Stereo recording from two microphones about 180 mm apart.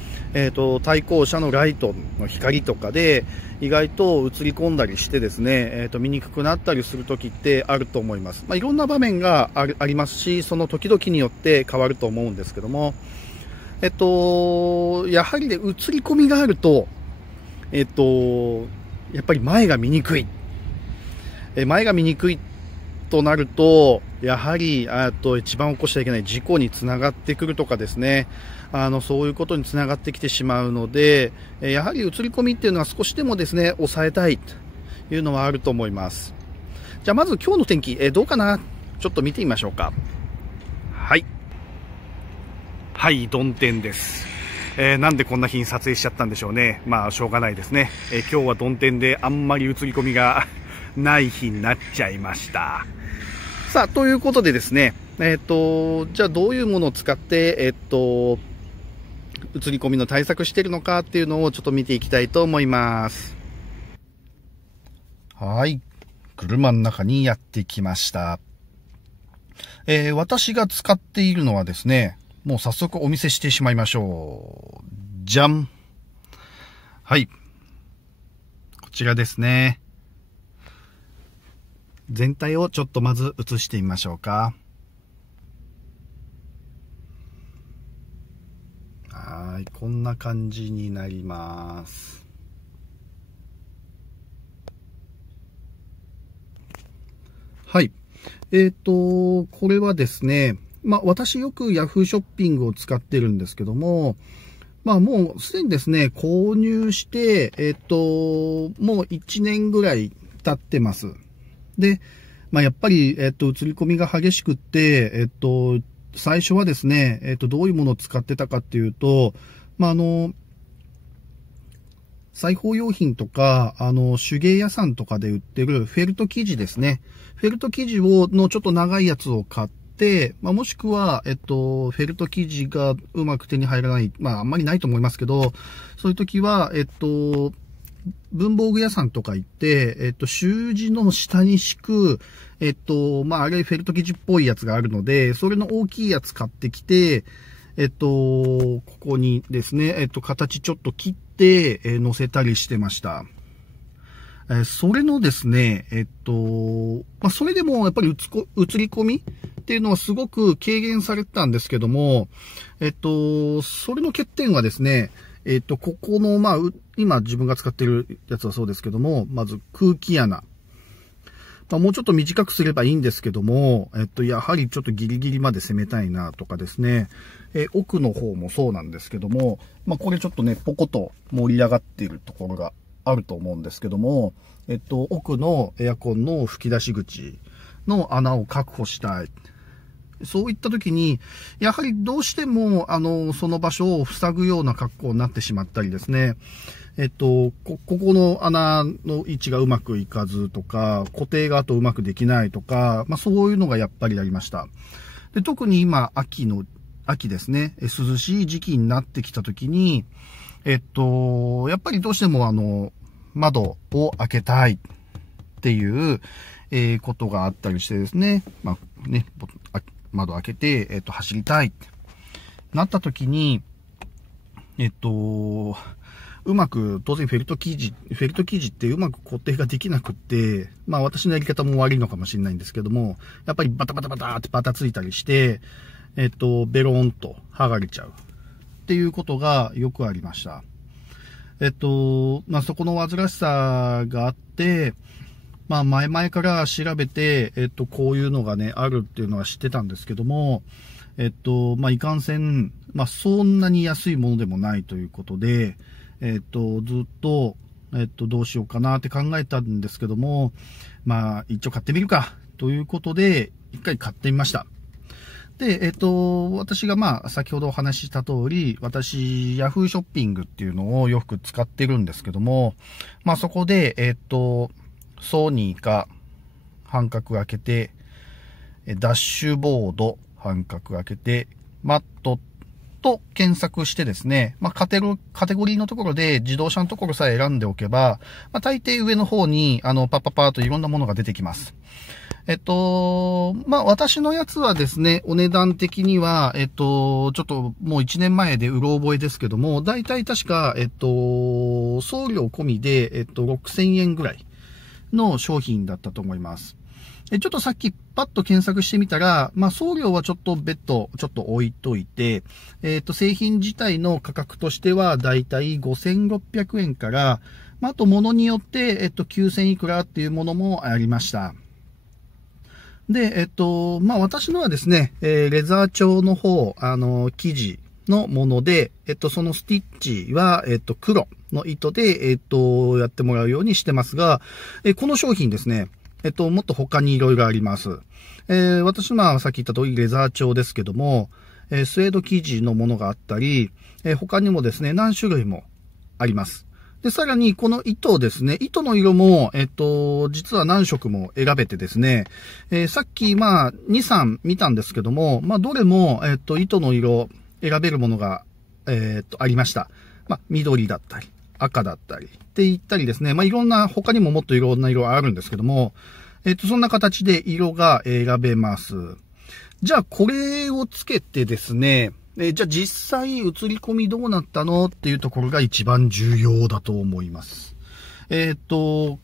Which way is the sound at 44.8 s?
5° left (ahead or behind).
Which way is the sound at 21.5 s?
5° left (ahead or behind).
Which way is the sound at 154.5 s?
5° left (ahead or behind).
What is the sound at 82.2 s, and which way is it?
Speech, 5° left (ahead or behind).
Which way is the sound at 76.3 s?
Centre (ahead or behind).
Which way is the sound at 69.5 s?
Centre (ahead or behind).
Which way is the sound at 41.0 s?
Centre (ahead or behind).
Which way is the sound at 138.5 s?
Centre (ahead or behind).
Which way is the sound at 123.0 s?
5° left (ahead or behind).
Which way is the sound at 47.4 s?
10° left (ahead or behind).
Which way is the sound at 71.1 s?
Centre (ahead or behind).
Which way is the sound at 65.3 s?
5° left (ahead or behind).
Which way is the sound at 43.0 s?
5° left (ahead or behind).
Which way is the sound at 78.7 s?
Centre (ahead or behind).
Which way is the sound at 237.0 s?
5° left (ahead or behind).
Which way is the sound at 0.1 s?
10° left (ahead or behind).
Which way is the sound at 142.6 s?
10° left (ahead or behind).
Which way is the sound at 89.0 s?
5° left (ahead or behind).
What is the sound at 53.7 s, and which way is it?
Speech, 10° left (ahead or behind).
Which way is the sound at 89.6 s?
Centre (ahead or behind).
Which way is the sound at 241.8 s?
5° left (ahead or behind).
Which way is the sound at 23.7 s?
5° left (ahead or behind).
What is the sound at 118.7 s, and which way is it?
Speech, 45° left (ahead or behind).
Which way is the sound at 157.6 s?
10° left (ahead or behind).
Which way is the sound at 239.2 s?
5° left (ahead or behind).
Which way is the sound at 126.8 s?
5° left (ahead or behind).